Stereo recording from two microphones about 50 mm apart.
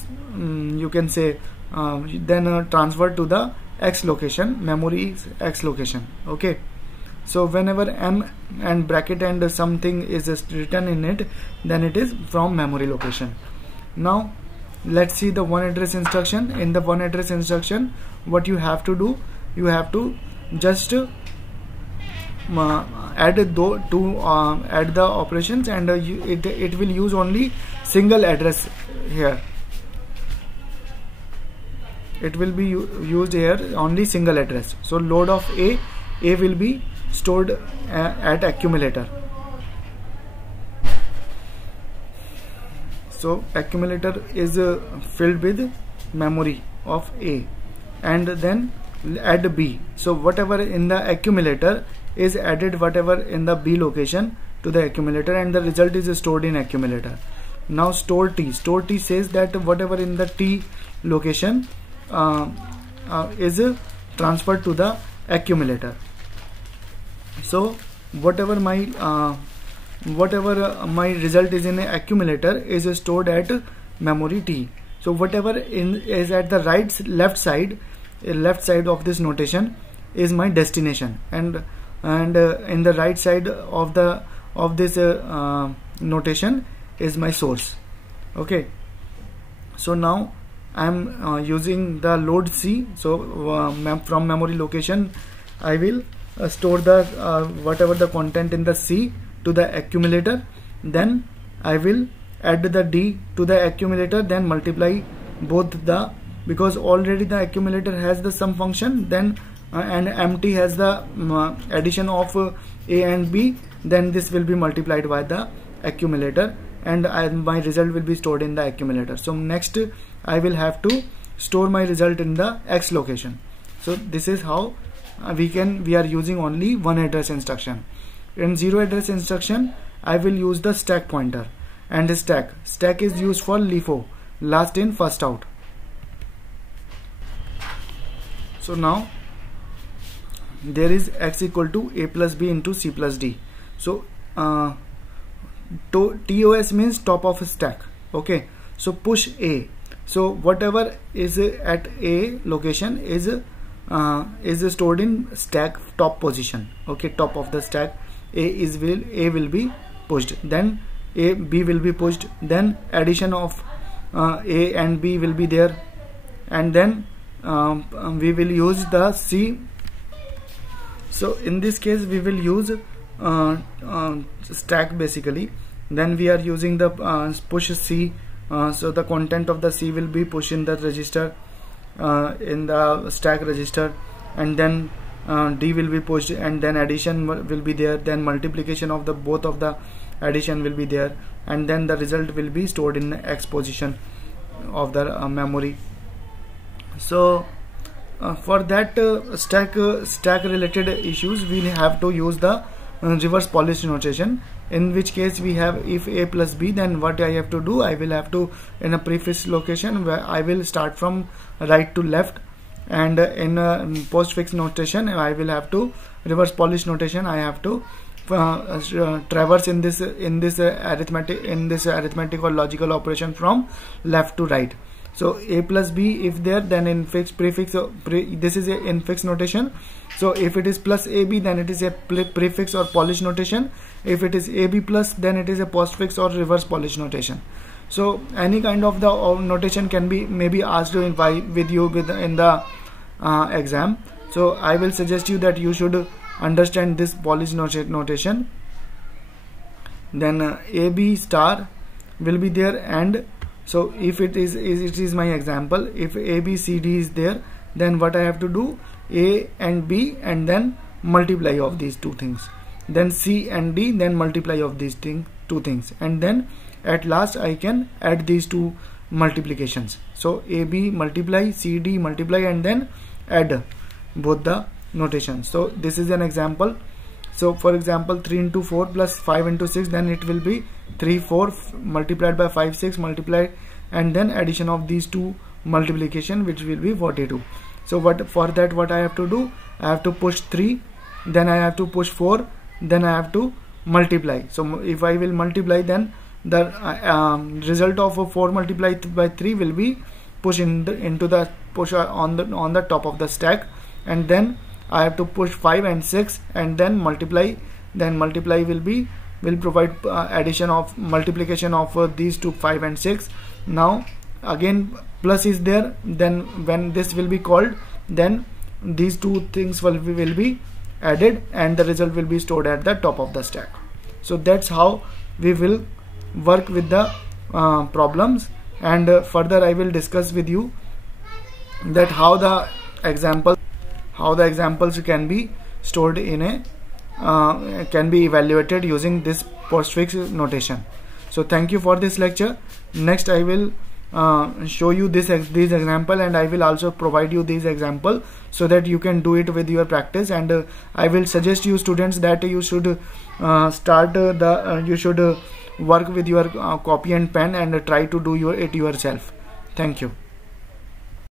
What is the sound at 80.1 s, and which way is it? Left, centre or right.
Speech, left.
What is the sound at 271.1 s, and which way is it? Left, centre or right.
Speech, left.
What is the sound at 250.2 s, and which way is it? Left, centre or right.
Speech, left.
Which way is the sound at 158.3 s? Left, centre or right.
Left.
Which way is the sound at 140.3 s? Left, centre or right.
Left.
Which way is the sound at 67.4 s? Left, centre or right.
Left.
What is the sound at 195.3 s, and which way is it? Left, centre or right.
Speech, left.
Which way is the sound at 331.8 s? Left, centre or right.
Left.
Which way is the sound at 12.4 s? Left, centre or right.
Left.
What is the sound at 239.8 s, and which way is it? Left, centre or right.
A woman's voice, left.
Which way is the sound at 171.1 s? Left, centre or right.
Left.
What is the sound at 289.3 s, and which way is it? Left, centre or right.
Speech, left.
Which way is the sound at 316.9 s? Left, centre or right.
Left.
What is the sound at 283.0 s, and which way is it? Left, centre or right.
Speech, left.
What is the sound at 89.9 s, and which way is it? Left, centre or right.
Speech, left.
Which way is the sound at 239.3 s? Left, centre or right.
Left.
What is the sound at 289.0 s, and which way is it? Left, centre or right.
Speech, left.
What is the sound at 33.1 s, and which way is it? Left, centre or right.
Speech, left.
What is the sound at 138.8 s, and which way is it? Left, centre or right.
Speech, left.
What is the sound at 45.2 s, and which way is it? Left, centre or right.
Speech, left.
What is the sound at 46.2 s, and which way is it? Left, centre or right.
Speech, left.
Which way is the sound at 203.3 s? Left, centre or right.
Left.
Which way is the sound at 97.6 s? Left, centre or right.
Centre.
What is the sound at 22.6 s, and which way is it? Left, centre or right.
Speech, left.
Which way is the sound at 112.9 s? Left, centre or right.
Left.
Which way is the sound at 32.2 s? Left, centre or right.
Left.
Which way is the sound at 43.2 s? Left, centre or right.
Left.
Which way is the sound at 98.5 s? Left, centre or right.
Left.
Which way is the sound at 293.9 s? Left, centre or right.
Left.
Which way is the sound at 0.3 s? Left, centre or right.
Left.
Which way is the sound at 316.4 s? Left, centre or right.
Centre.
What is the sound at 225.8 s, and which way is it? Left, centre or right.
A woman's voice, left.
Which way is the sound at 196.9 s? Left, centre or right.
Left.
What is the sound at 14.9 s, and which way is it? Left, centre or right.
Speech, left.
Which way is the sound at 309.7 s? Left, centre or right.
Centre.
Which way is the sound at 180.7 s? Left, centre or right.
Left.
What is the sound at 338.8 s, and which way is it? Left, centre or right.
Speech, left.